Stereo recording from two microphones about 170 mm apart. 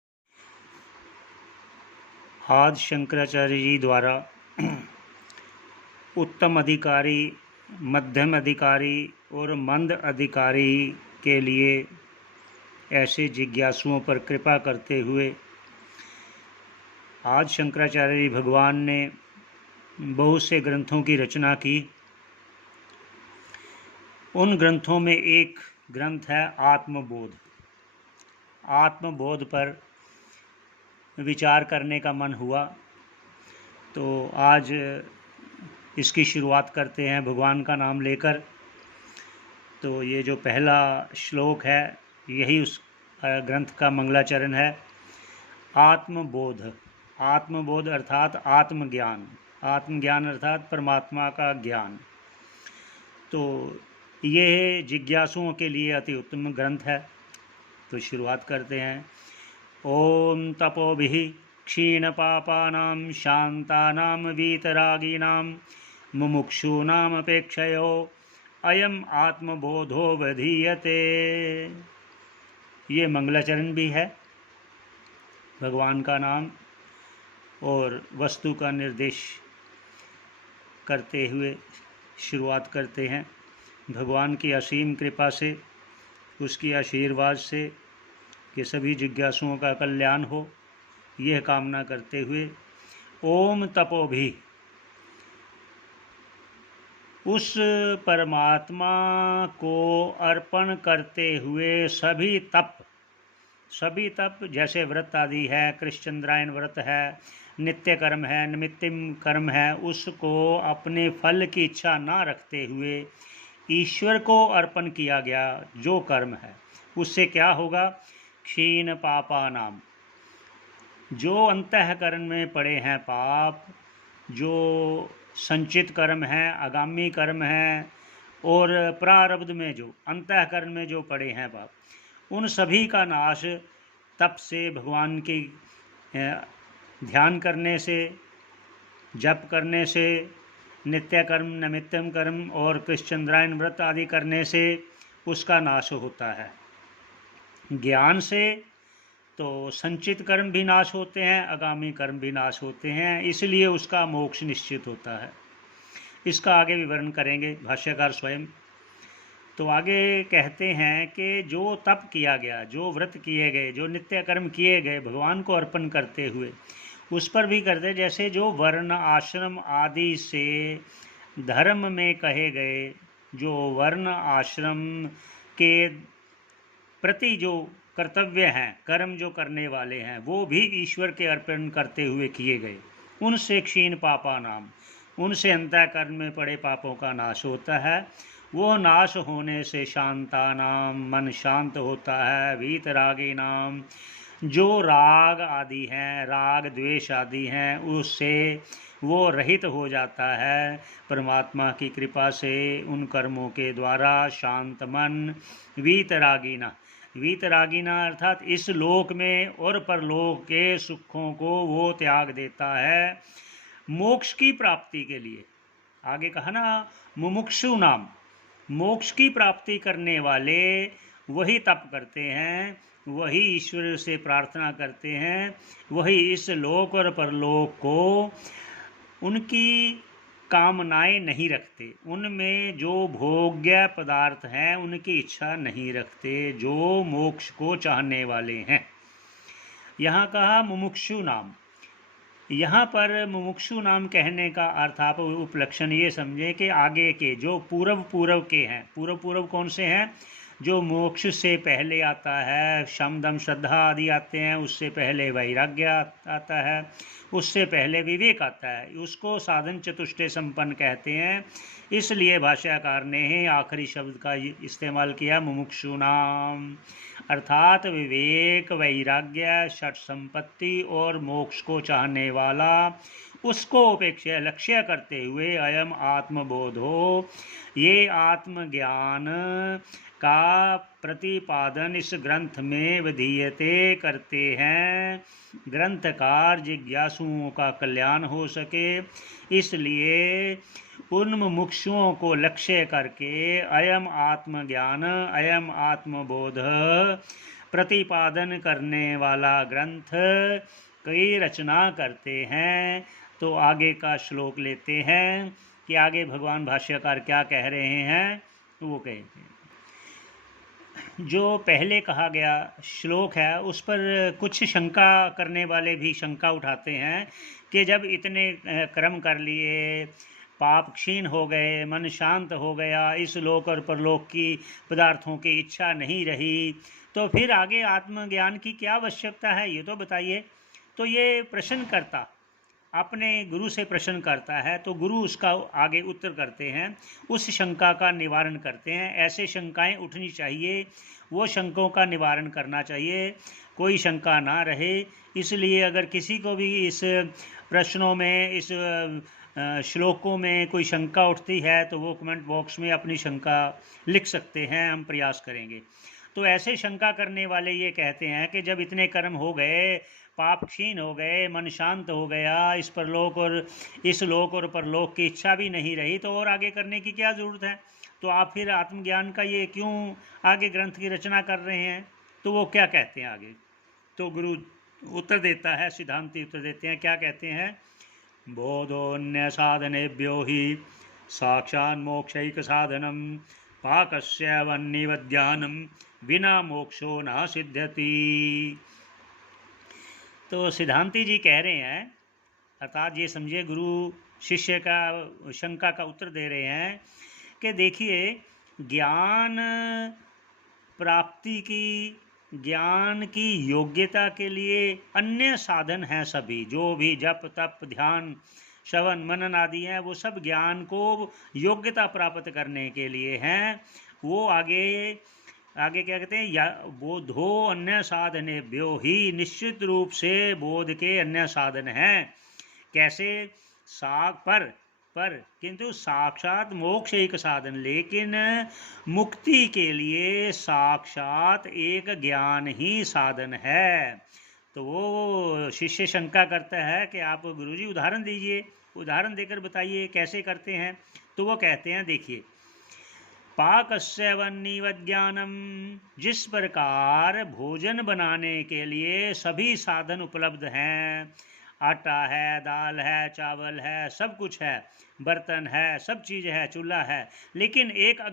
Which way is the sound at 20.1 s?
65° left (ahead or behind).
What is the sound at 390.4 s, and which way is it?
Speech, 55° left (ahead or behind).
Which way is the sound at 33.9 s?
65° left (ahead or behind).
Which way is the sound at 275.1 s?
60° left (ahead or behind).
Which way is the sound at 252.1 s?
60° left (ahead or behind).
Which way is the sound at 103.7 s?
60° left (ahead or behind).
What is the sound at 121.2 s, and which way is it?
Speech, 55° left (ahead or behind).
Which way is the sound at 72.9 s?
55° left (ahead or behind).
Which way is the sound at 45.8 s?
55° left (ahead or behind).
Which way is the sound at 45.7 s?
65° left (ahead or behind).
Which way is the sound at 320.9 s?
55° left (ahead or behind).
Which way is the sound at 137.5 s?
60° left (ahead or behind).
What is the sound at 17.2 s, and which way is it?
A man's voice, 65° left (ahead or behind).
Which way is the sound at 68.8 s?
65° left (ahead or behind).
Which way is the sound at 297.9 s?
65° left (ahead or behind).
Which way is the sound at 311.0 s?
55° left (ahead or behind).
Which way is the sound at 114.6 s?
60° left (ahead or behind).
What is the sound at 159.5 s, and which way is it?
Speech, 65° left (ahead or behind).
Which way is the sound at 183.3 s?
55° left (ahead or behind).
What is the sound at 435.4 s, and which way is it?
Speech, 60° left (ahead or behind).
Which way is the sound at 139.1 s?
65° left (ahead or behind).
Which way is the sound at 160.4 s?
60° left (ahead or behind).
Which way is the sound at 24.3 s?
55° left (ahead or behind).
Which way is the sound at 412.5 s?
65° left (ahead or behind).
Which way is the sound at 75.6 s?
60° left (ahead or behind).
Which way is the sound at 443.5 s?
65° left (ahead or behind).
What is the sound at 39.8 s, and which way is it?
Speech, 70° left (ahead or behind).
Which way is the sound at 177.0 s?
60° left (ahead or behind).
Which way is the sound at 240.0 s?
60° left (ahead or behind).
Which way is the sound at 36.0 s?
55° left (ahead or behind).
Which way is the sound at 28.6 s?
60° left (ahead or behind).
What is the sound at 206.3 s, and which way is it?
Speech, 65° left (ahead or behind).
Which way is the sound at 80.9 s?
60° left (ahead or behind).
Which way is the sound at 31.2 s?
50° left (ahead or behind).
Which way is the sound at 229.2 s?
60° left (ahead or behind).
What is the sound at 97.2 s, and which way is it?
Speech, 55° left (ahead or behind).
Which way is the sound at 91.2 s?
70° left (ahead or behind).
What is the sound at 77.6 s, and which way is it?
Speech, 60° left (ahead or behind).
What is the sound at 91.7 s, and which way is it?
Speech, 70° left (ahead or behind).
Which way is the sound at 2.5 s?
65° left (ahead or behind).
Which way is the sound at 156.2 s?
60° left (ahead or behind).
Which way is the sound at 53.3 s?
65° left (ahead or behind).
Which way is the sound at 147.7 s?
65° left (ahead or behind).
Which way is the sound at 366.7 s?
60° left (ahead or behind).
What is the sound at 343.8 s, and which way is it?
Speech, 60° left (ahead or behind).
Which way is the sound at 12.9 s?
65° left (ahead or behind).